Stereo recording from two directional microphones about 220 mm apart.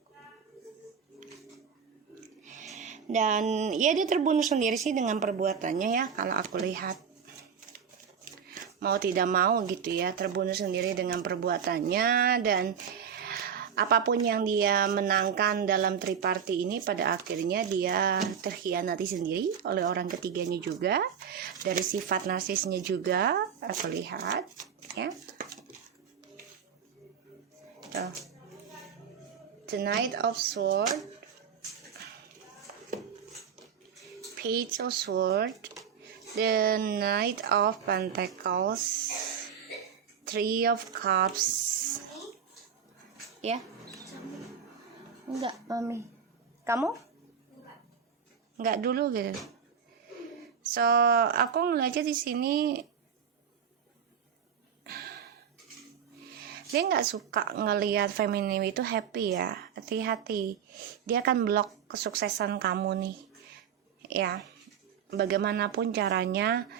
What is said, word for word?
Dan ya dia terbunuh sendiri sih dengan perbuatannya ya, kalau aku lihat. Mau tidak mau gitu ya, terbunuh sendiri dengan perbuatannya. Dan apapun yang dia menangkan dalam triparti ini, pada akhirnya dia terkhianati sendiri oleh orang ketiganya juga. Dari sifat narsisnya juga aku lihat ya. Tuh. The Knight of Swords, Page of Swords, the Knight of Pentacles, Three of Cups. Ya? Enggak, Mami. Kamu? Enggak dulu gitu. So, aku ngeliatnya di sini dia nggak suka ngelihat feminim itu happy ya. Hati-hati. Dia akan blok kesuksesan kamu nih. Ya, bagaimanapun caranya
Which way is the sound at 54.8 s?
45° right (ahead or behind).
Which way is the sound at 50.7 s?
40° right (ahead or behind).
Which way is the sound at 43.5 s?
30° right (ahead or behind).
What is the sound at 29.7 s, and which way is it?
Speech, 45° right (ahead or behind).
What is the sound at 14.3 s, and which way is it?
Speech, 40° right (ahead or behind).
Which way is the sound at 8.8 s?
40° right (ahead or behind).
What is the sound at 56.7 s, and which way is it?
Speech, 45° right (ahead or behind).